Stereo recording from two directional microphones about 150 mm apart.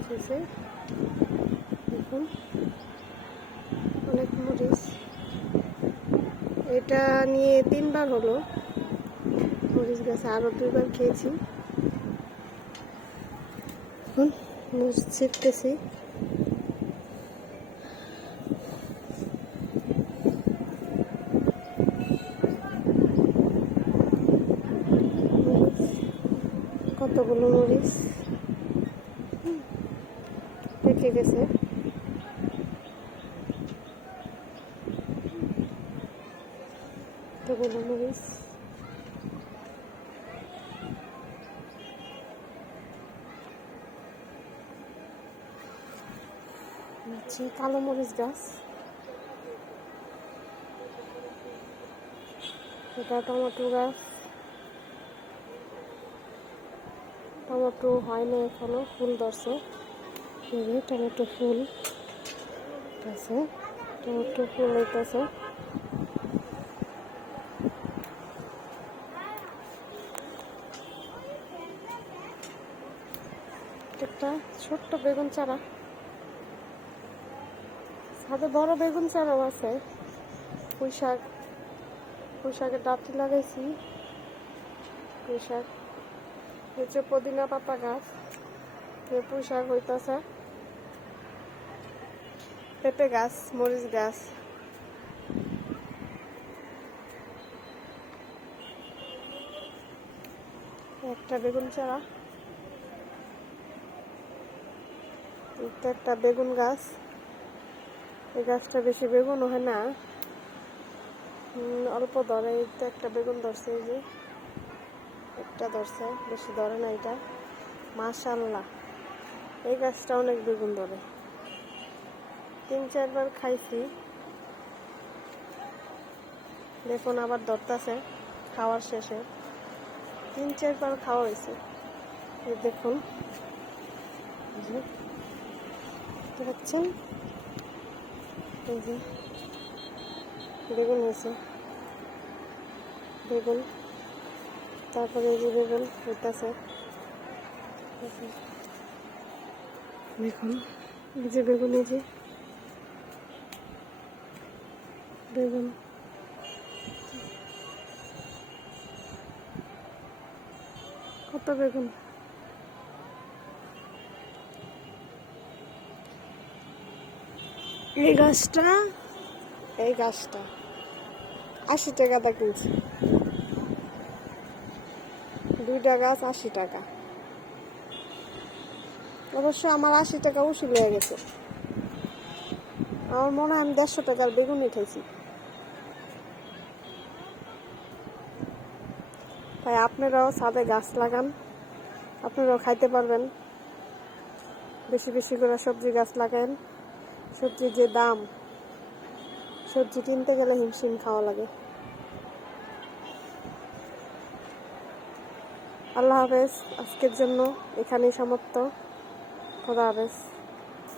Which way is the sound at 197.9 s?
15° left (ahead or behind).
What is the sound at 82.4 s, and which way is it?
Speech, 10° left (ahead or behind).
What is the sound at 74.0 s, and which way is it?
A woman's voice, centre (ahead or behind).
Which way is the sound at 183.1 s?
25° left (ahead or behind).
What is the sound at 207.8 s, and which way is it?
A woman's voice, 15° left (ahead or behind).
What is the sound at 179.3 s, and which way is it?
Speech, 30° left (ahead or behind).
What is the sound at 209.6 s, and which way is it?
A woman's voice, 15° left (ahead or behind).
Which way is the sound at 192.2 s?
20° left (ahead or behind).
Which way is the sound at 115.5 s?
25° left (ahead or behind).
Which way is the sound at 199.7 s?
25° left (ahead or behind).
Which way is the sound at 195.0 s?
15° left (ahead or behind).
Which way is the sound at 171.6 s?
35° left (ahead or behind).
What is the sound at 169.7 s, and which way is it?
Speech, 30° left (ahead or behind).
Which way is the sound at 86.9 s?
10° right (ahead or behind).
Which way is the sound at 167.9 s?
55° left (ahead or behind).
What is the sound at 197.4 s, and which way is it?
Speech, 25° left (ahead or behind).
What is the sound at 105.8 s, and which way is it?
Speech, 20° left (ahead or behind).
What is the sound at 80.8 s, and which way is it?
Speech, 10° left (ahead or behind).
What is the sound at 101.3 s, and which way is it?
Speech, centre (ahead or behind).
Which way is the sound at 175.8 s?
35° left (ahead or behind).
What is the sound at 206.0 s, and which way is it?
A woman's voice, 15° left (ahead or behind).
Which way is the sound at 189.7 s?
15° left (ahead or behind).